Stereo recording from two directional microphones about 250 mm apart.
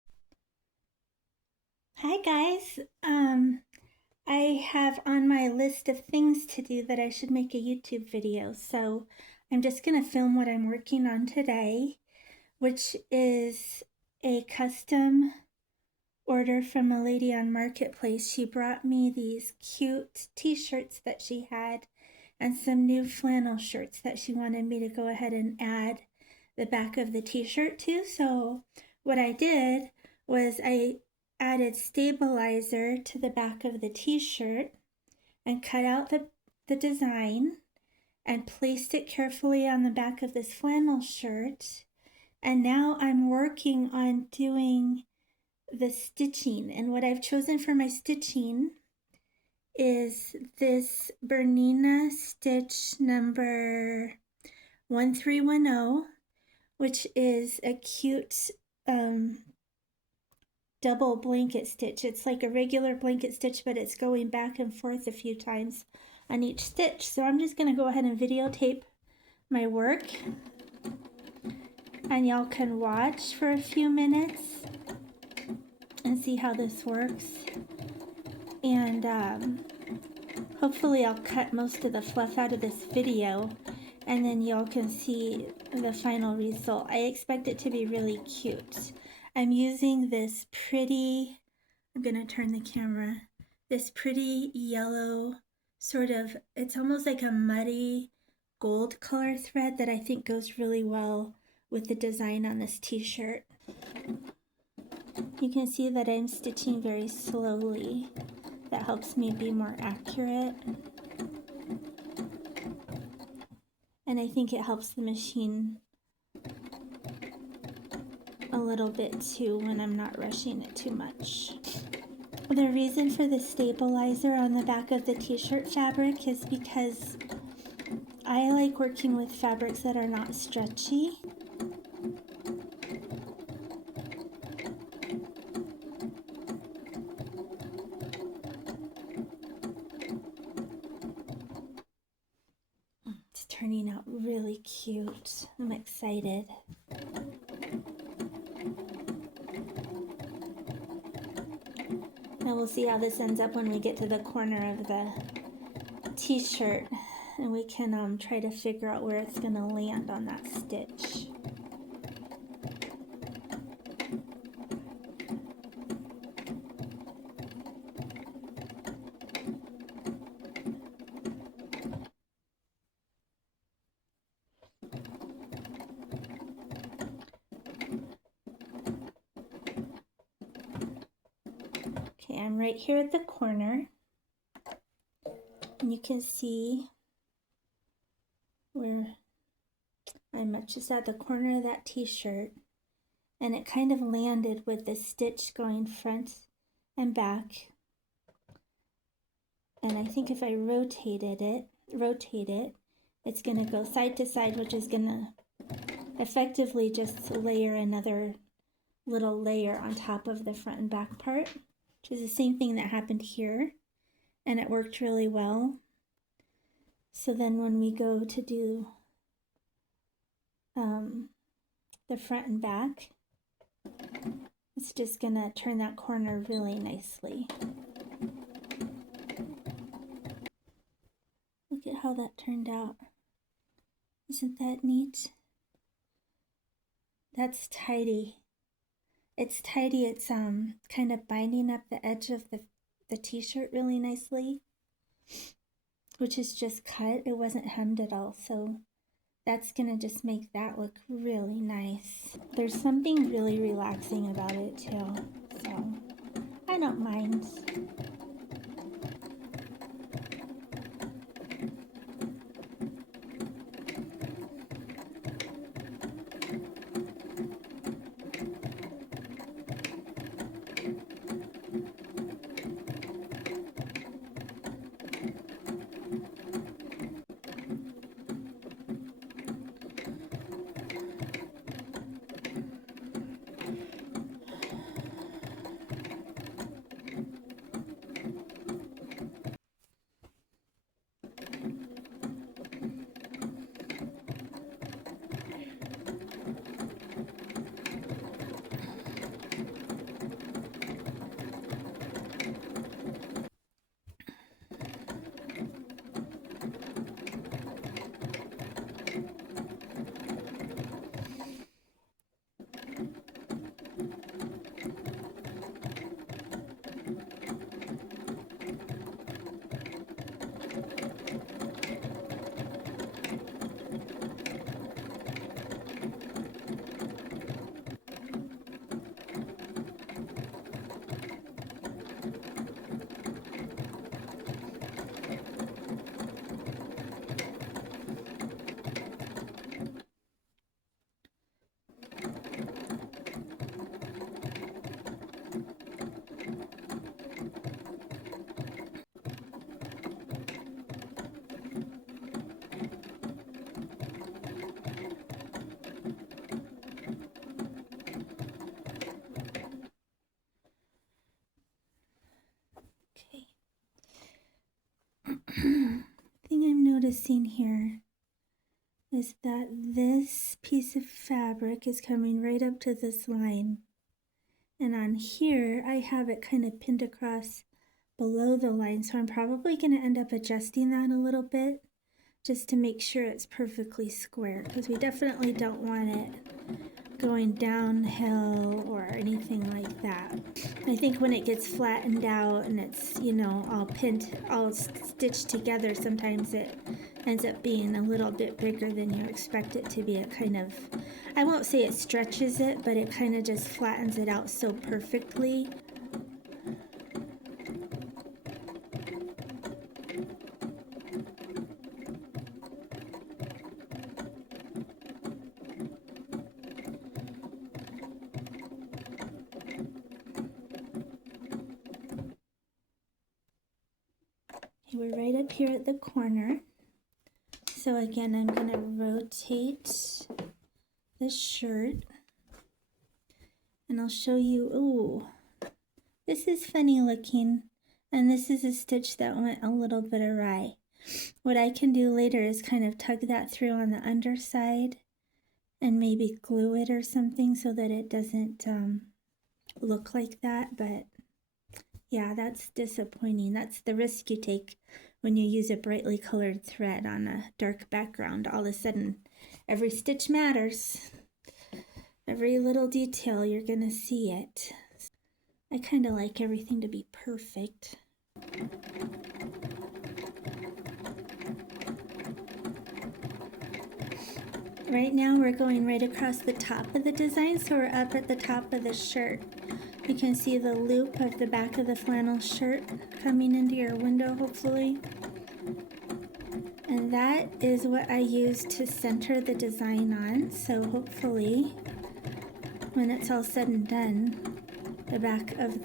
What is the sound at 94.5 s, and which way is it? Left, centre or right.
A woman's voice, right.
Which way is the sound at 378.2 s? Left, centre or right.
Right.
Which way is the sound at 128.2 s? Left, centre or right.
Right.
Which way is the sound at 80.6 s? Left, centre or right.
Centre.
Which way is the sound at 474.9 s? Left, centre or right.
Right.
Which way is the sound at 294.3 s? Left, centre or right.
Centre.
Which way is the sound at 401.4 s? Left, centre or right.
Right.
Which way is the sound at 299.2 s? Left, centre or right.
Centre.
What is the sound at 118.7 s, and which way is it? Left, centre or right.
A woman's voice, right.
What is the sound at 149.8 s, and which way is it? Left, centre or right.
Sewing machine, centre.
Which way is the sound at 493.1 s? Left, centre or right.
Right.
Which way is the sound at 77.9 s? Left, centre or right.
Left.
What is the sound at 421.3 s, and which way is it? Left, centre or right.
Sewing machine, centre.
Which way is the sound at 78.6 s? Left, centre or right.
Centre.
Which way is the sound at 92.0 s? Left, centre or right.
Right.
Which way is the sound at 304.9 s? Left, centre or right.
Centre.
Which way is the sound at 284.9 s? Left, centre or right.
Centre.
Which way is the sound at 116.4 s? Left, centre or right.
Centre.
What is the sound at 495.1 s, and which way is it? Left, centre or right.
A woman's voice, right.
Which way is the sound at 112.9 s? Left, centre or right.
Centre.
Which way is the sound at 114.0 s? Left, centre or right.
Right.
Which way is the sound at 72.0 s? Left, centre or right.
Centre.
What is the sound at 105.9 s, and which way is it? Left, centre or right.
Speech, right.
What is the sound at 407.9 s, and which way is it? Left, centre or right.
Sewing machine, centre.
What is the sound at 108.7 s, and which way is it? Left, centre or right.
Speech, right.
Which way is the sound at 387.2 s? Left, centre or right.
Right.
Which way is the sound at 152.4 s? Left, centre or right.
Right.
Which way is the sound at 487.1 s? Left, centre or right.
Right.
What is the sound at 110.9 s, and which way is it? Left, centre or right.
Sewing machine, centre.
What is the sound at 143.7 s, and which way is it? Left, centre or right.
Speech, right.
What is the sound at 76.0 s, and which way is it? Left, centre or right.
Speech, centre.